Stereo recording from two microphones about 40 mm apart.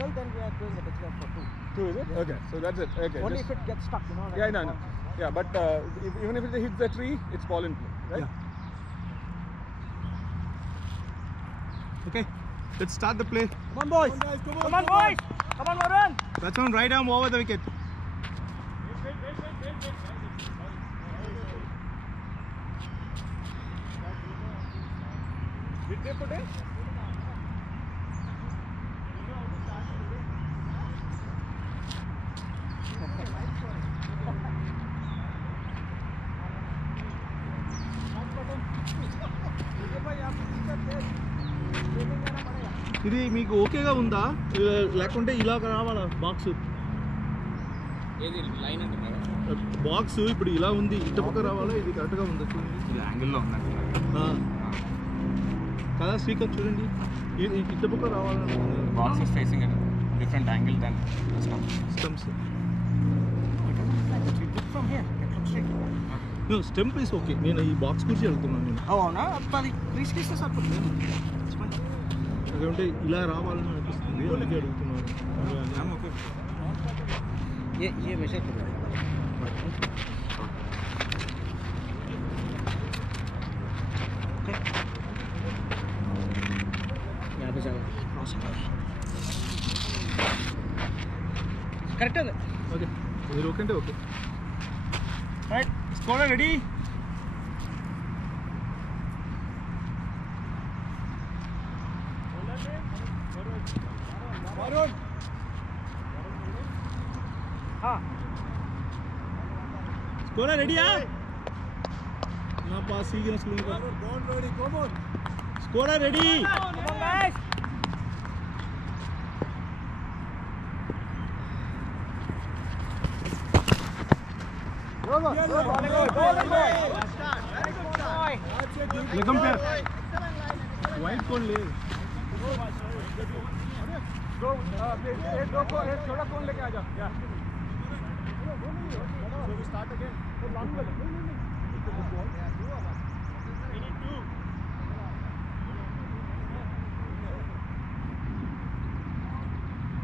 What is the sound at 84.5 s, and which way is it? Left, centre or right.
Vehicle, left.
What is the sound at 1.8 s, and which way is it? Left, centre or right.
Speech, centre.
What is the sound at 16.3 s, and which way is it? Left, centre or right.
Speech, centre.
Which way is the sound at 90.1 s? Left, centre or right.
Left.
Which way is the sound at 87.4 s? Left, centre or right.
Centre.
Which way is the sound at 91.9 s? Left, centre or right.
Left.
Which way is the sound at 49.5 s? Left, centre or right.
Centre.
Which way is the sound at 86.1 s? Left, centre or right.
Left.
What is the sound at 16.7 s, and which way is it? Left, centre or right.
Speech, centre.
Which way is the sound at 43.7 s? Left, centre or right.
Centre.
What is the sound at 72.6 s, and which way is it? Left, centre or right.
Speech, centre.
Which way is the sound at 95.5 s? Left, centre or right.
Centre.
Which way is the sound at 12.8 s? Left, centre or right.
Centre.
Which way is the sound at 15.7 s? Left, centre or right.
Left.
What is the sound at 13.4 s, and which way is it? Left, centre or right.
Speech, centre.